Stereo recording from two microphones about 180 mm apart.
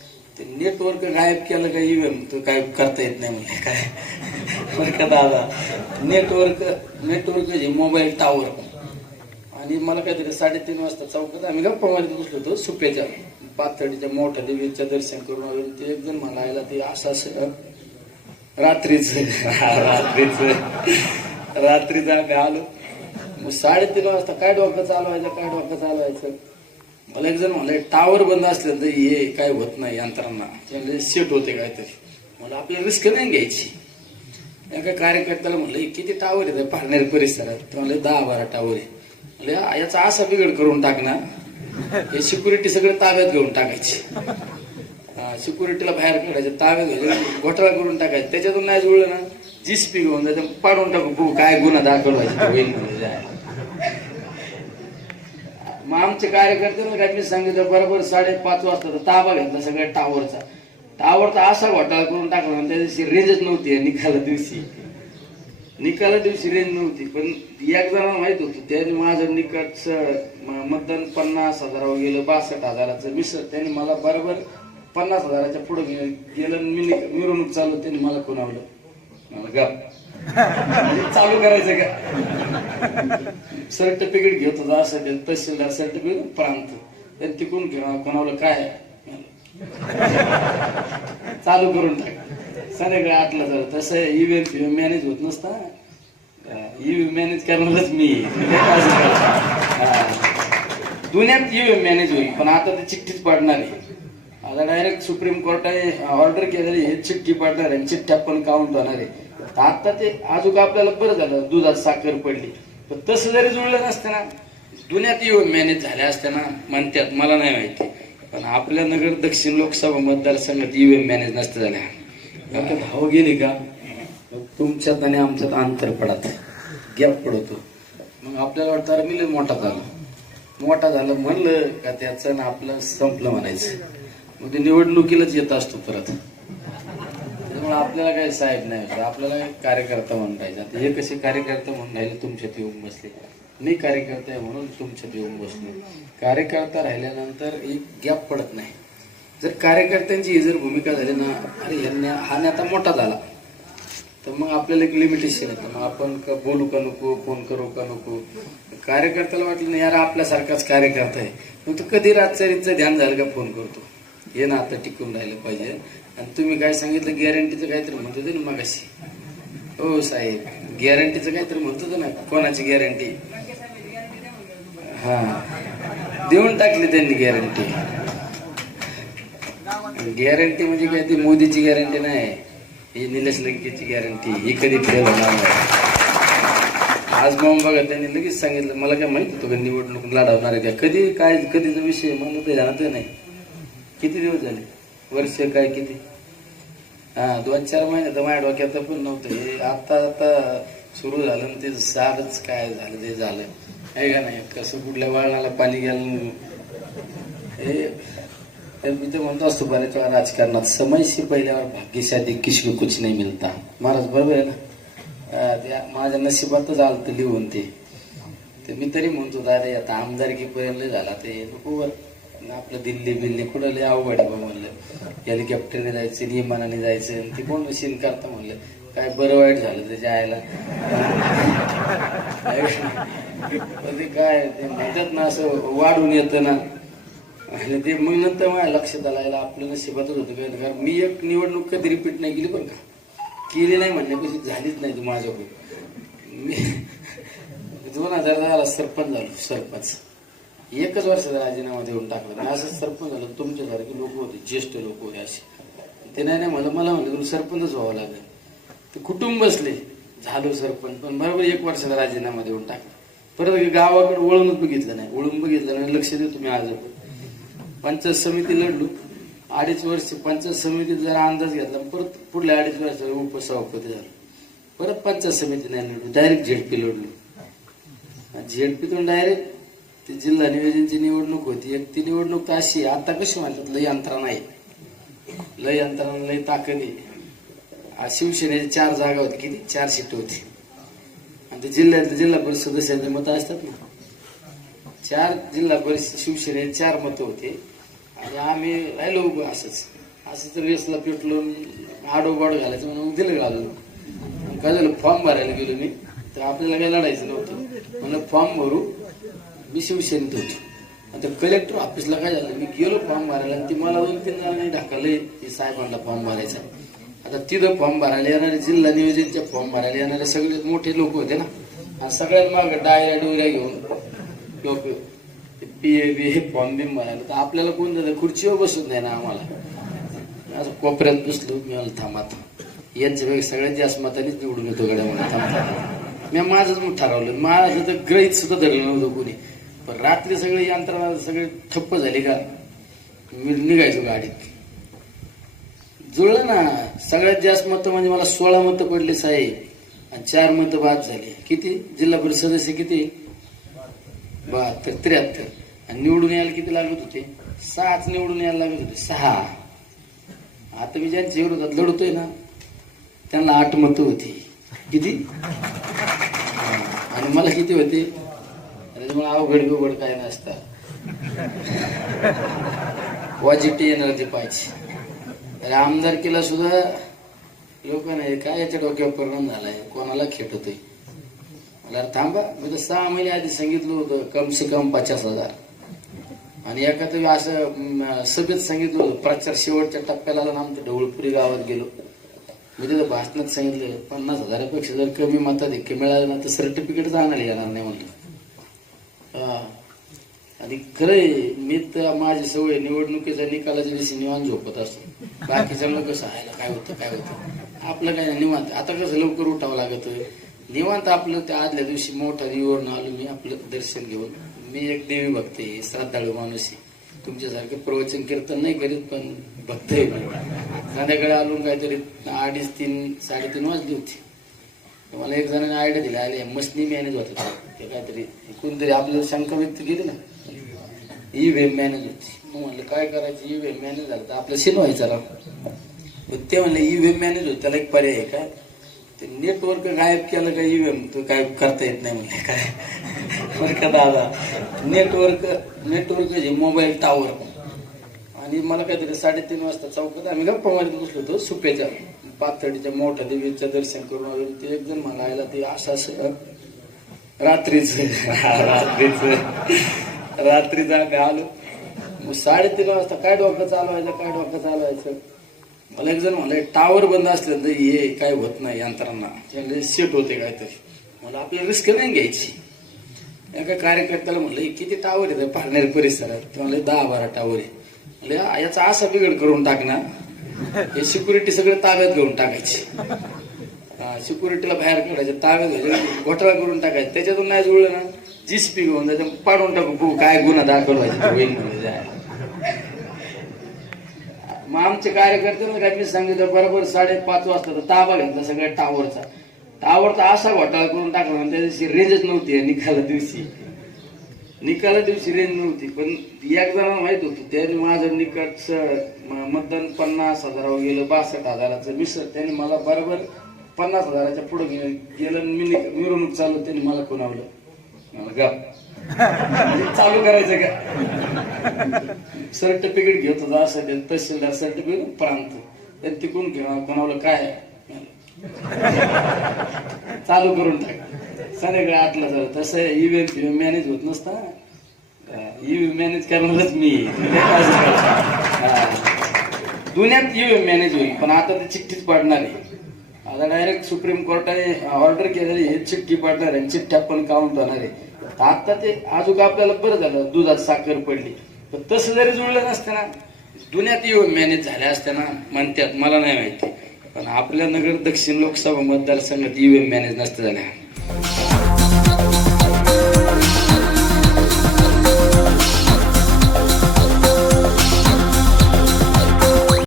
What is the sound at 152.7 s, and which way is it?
Speech, 60° right (ahead or behind).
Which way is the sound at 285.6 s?
55° right (ahead or behind).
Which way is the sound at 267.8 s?
55° right (ahead or behind).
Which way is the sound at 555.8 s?
30° right (ahead or behind).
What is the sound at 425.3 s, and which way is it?
A man's voice, 60° right (ahead or behind).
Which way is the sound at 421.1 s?
60° right (ahead or behind).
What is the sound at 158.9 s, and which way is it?
Speech, 55° right (ahead or behind).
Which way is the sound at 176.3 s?
55° right (ahead or behind).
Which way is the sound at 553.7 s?
90° right.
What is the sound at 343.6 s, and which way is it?
A man's voice, 55° right (ahead or behind).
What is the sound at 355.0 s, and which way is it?
A man's voice, 55° right (ahead or behind).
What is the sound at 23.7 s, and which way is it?
A man's voice, 55° right (ahead or behind).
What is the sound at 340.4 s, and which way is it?
A man's voice, 50° right (ahead or behind).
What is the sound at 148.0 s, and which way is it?
Speech, 55° right (ahead or behind).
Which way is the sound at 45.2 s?
55° right (ahead or behind).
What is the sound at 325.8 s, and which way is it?
A man's voice, 60° right (ahead or behind).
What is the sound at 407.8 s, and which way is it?
A man's voice, 60° right (ahead or behind).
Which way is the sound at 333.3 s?
55° right (ahead or behind).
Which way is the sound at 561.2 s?
Centre (ahead or behind).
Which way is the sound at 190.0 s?
55° right (ahead or behind).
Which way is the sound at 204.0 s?
55° right (ahead or behind).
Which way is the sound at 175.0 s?
50° right (ahead or behind).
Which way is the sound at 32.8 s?
60° right (ahead or behind).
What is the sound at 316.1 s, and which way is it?
A man's voice, 55° right (ahead or behind).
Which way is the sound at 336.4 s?
60° right (ahead or behind).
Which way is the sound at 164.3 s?
55° right (ahead or behind).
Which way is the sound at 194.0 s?
50° right (ahead or behind).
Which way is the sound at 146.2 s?
65° right (ahead or behind).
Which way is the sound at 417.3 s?
60° right (ahead or behind).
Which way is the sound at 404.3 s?
55° right (ahead or behind).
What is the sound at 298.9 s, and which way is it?
Speech, 55° right (ahead or behind).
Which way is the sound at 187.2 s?
60° right (ahead or behind).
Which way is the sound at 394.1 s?
55° right (ahead or behind).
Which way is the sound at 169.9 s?
60° right (ahead or behind).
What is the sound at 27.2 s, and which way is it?
A man's voice, 55° right (ahead or behind).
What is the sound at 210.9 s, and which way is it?
A man's voice, 45° right (ahead or behind).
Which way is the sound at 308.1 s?
55° right (ahead or behind).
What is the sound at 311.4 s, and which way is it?
A man's voice, 60° right (ahead or behind).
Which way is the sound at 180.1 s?
55° right (ahead or behind).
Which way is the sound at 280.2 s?
55° right (ahead or behind).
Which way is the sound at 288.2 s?
55° right (ahead or behind).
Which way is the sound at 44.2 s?
30° left (ahead or behind).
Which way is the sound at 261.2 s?
55° right (ahead or behind).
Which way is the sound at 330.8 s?
60° right (ahead or behind).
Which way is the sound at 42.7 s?
60° right (ahead or behind).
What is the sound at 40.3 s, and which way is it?
A man's voice, 60° right (ahead or behind).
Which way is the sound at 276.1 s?
60° right (ahead or behind).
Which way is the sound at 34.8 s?
60° right (ahead or behind).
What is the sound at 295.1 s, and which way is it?
A man's voice, 50° right (ahead or behind).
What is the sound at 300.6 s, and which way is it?
Speech, 55° right (ahead or behind).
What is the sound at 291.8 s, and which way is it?
A man's voice, 55° right (ahead or behind).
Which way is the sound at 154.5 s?
65° right (ahead or behind).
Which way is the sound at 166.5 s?
60° right (ahead or behind).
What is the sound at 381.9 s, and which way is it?
A man's voice, 60° right (ahead or behind).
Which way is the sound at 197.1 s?
55° right (ahead or behind).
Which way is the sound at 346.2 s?
55° right (ahead or behind).